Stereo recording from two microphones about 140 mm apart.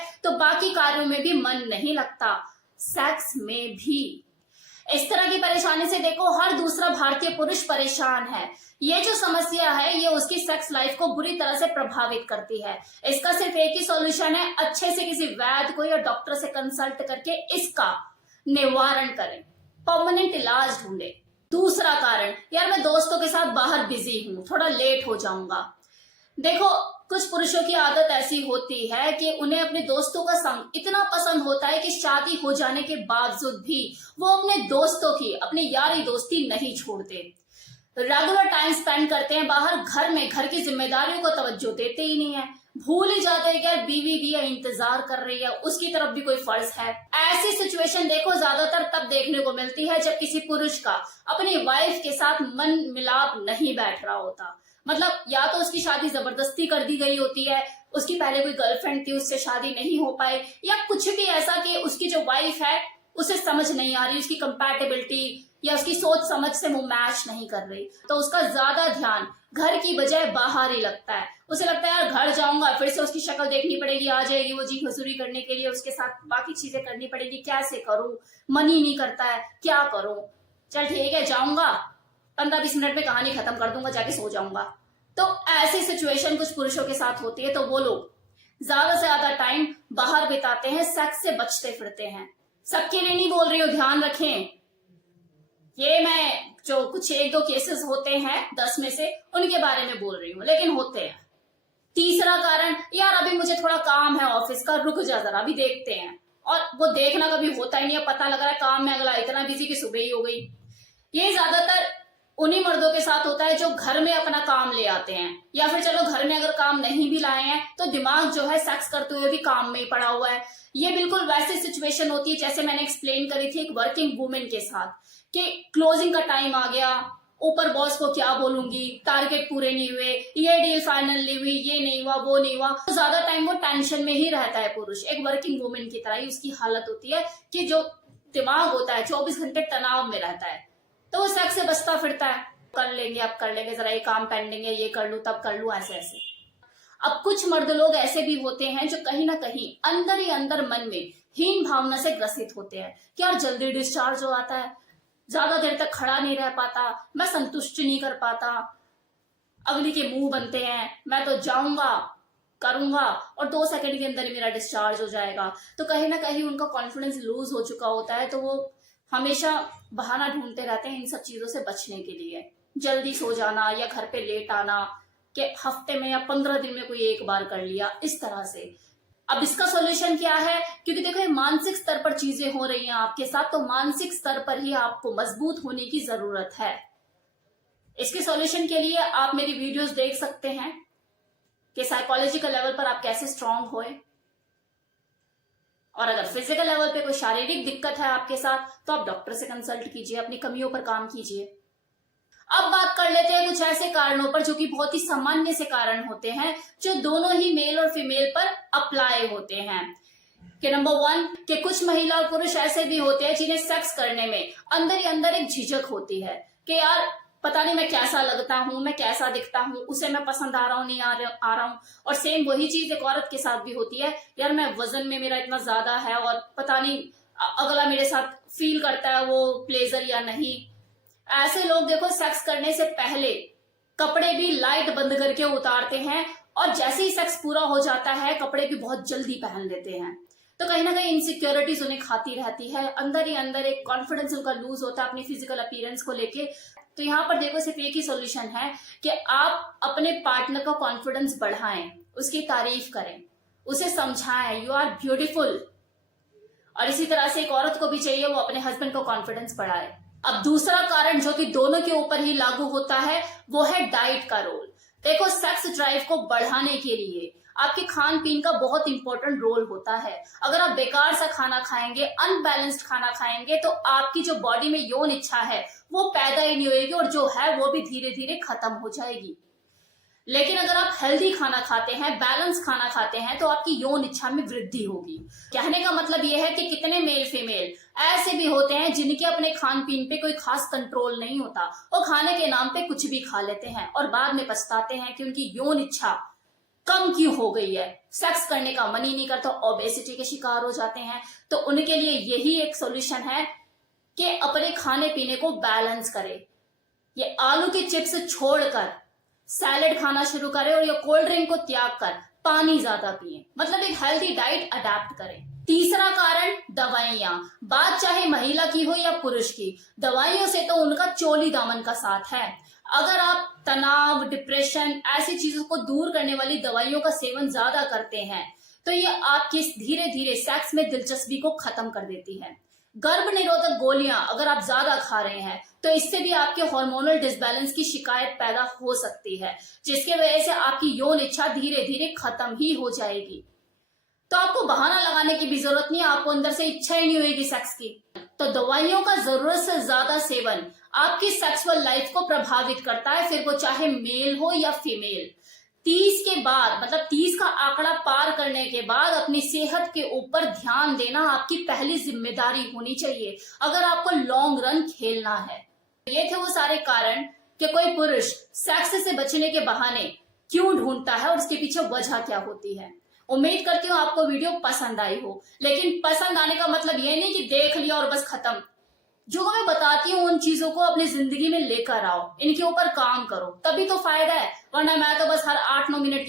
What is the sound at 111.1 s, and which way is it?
Child singing, 15° left (ahead or behind).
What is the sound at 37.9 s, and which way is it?
A woman's voice, 15° left (ahead or behind).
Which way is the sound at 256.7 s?
15° left (ahead or behind).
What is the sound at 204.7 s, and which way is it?
A woman's voice, 15° left (ahead or behind).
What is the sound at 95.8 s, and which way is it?
Child singing, 15° left (ahead or behind).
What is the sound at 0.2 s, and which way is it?
A woman's voice, 15° left (ahead or behind).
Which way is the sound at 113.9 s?
15° left (ahead or behind).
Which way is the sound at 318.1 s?
15° left (ahead or behind).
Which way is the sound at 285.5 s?
20° left (ahead or behind).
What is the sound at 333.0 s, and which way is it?
A woman's voice, 15° left (ahead or behind).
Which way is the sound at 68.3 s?
15° left (ahead or behind).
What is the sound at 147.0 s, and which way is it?
A woman's voice, 15° left (ahead or behind).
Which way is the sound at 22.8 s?
20° left (ahead or behind).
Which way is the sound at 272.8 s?
20° left (ahead or behind).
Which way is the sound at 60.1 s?
15° left (ahead or behind).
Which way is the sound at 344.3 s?
20° left (ahead or behind).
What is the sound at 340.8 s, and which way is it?
A woman's voice, 15° left (ahead or behind).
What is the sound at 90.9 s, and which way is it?
Child singing, 15° left (ahead or behind).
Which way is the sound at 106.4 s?
15° left (ahead or behind).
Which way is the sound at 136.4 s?
15° left (ahead or behind).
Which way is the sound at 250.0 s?
15° left (ahead or behind).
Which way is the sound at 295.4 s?
20° left (ahead or behind).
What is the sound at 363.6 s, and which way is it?
A woman's voice, 20° left (ahead or behind).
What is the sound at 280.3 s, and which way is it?
A woman's voice, 15° left (ahead or behind).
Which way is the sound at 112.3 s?
15° left (ahead or behind).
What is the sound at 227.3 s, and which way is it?
A woman's voice, 15° left (ahead or behind).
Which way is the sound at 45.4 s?
15° left (ahead or behind).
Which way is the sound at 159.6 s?
15° left (ahead or behind).